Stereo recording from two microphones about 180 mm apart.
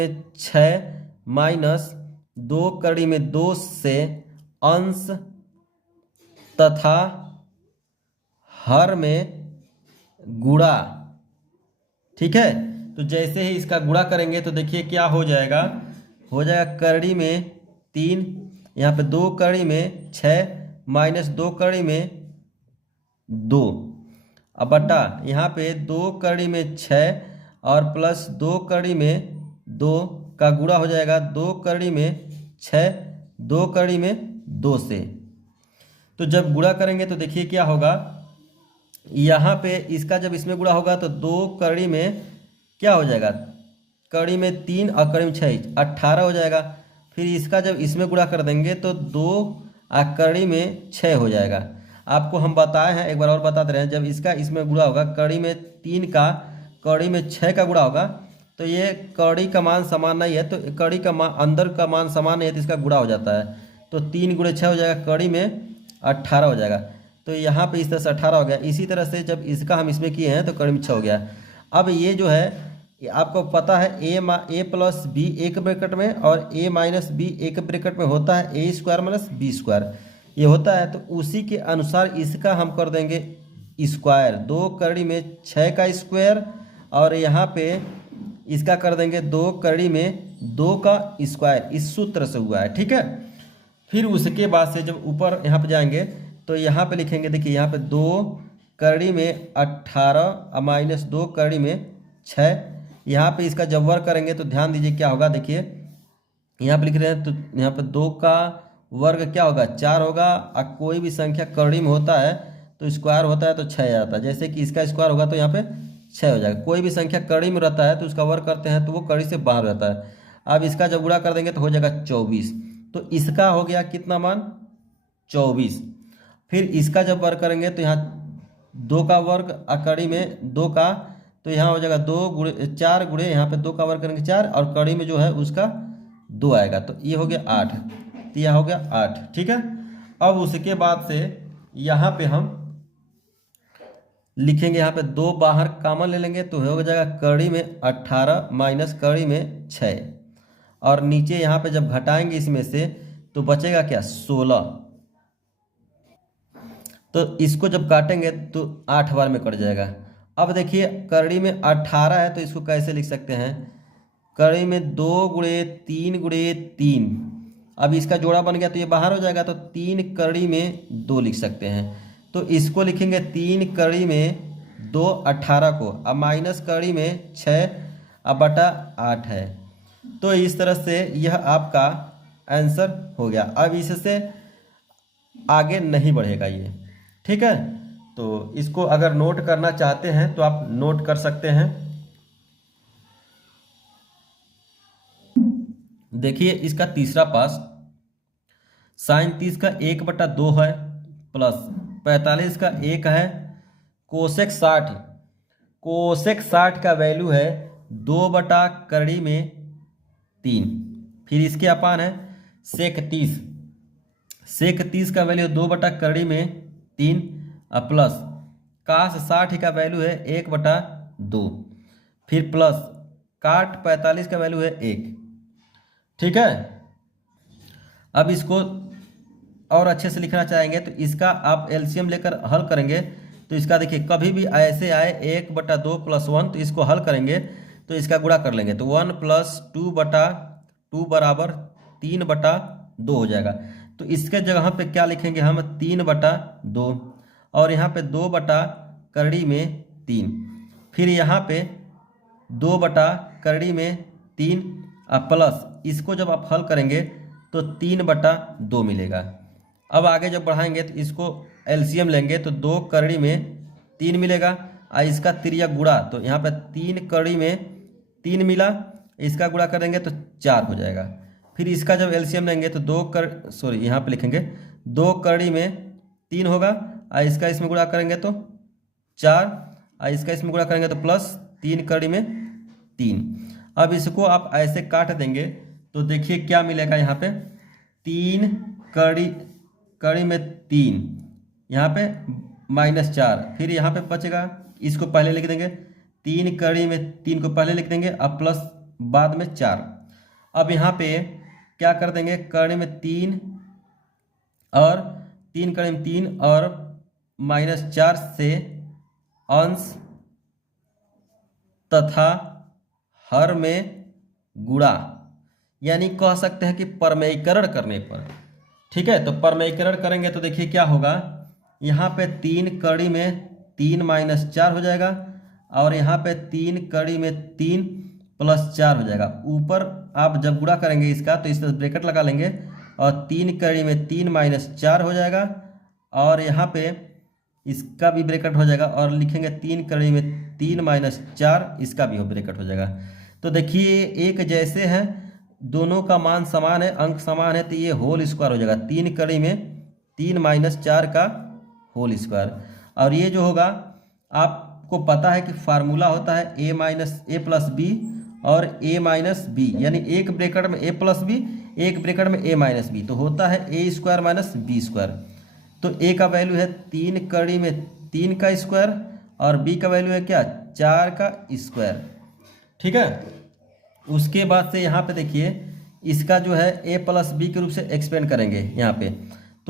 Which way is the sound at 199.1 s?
65° right (ahead or behind).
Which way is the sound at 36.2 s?
50° right (ahead or behind).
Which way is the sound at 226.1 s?
25° right (ahead or behind).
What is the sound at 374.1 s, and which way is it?
Speech, 50° right (ahead or behind).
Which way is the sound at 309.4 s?
60° right (ahead or behind).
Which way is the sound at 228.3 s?
75° right (ahead or behind).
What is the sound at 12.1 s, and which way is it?
Speech, 50° right (ahead or behind).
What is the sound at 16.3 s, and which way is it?
Speech, 55° right (ahead or behind).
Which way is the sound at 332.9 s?
65° right (ahead or behind).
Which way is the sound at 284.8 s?
60° right (ahead or behind).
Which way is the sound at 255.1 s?
65° right (ahead or behind).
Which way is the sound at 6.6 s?
50° right (ahead or behind).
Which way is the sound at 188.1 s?
15° right (ahead or behind).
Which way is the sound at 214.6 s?
60° right (ahead or behind).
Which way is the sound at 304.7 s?
65° right (ahead or behind).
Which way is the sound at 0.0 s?
50° right (ahead or behind).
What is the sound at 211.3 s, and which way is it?
Speech, 65° right (ahead or behind).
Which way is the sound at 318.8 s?
30° right (ahead or behind).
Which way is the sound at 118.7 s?
55° right (ahead or behind).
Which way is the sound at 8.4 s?
50° right (ahead or behind).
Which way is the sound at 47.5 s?
50° right (ahead or behind).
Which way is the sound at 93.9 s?
30° right (ahead or behind).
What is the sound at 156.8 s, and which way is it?
A man's voice, 50° right (ahead or behind).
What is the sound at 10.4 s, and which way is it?
Speech, 50° right (ahead or behind).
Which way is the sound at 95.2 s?
45° right (ahead or behind).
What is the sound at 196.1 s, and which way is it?
Speech, 45° right (ahead or behind).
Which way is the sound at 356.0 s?
60° right (ahead or behind).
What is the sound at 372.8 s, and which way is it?
Speech, 35° right (ahead or behind).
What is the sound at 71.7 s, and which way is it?
Speech, 50° right (ahead or behind).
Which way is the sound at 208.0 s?
70° right (ahead or behind).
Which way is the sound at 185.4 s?
45° right (ahead or behind).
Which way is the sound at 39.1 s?
50° right (ahead or behind).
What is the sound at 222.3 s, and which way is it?
A man's voice, 60° right (ahead or behind).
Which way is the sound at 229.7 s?
70° right (ahead or behind).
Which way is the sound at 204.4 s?
40° right (ahead or behind).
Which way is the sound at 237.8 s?
60° right (ahead or behind).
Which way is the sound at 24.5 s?
50° right (ahead or behind).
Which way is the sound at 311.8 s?
60° right (ahead or behind).